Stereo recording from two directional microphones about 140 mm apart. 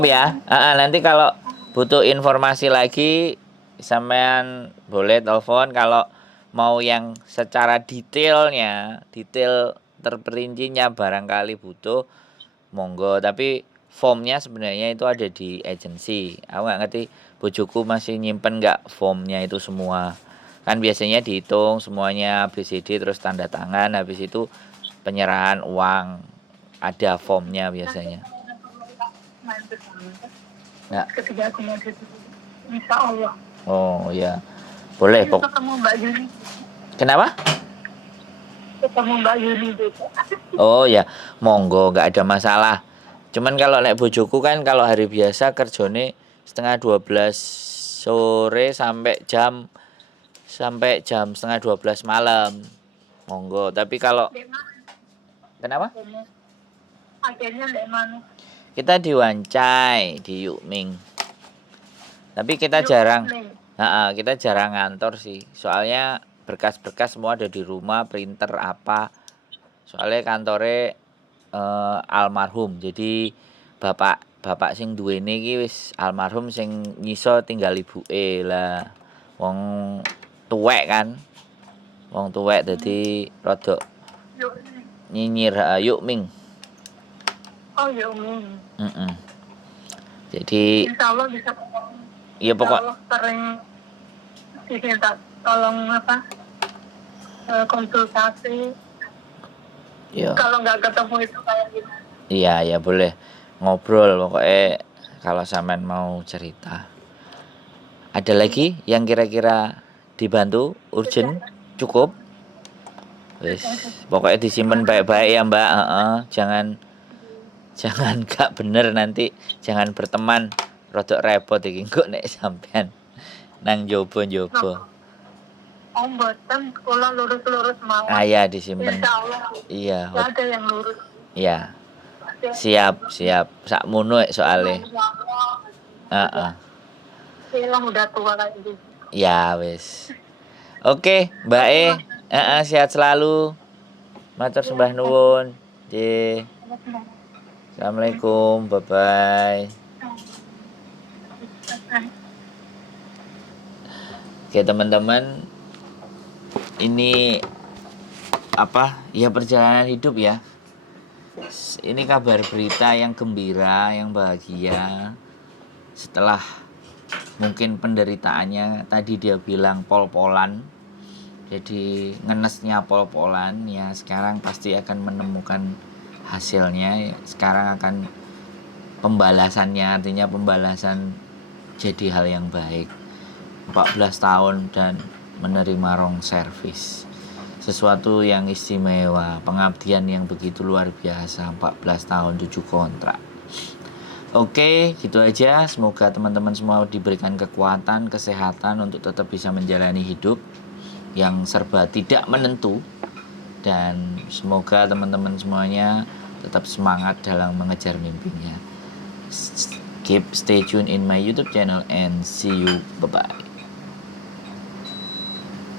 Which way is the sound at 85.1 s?
Centre (ahead or behind).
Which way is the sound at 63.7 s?
10° right (ahead or behind).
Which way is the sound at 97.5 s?
40° right (ahead or behind).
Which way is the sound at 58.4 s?
25° left (ahead or behind).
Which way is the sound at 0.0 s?
15° left (ahead or behind).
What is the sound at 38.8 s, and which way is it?
Speech, 35° right (ahead or behind).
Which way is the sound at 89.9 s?
5° right (ahead or behind).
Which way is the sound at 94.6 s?
35° right (ahead or behind).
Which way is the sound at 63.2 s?
30° right (ahead or behind).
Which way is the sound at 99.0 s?
40° right (ahead or behind).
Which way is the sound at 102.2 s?
10° left (ahead or behind).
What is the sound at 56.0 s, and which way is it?
A woman's voice, 35° right (ahead or behind).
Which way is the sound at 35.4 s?
35° right (ahead or behind).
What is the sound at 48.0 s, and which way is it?
Speech, 20° right (ahead or behind).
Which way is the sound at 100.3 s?
40° right (ahead or behind).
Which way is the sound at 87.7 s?
40° right (ahead or behind).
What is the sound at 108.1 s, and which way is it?
Speech, 5° right (ahead or behind).